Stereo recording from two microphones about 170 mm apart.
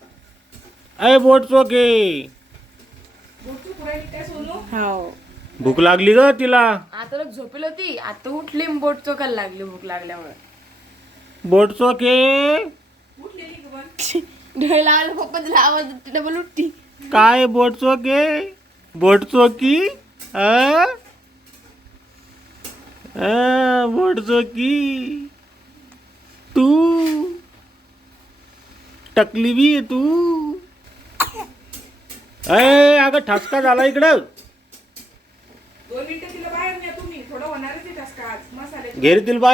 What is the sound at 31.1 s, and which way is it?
Cough, 15° right (ahead or behind).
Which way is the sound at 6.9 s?
30° right (ahead or behind).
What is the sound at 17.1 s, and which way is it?
Speech, 5° right (ahead or behind).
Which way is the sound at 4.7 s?
50° right (ahead or behind).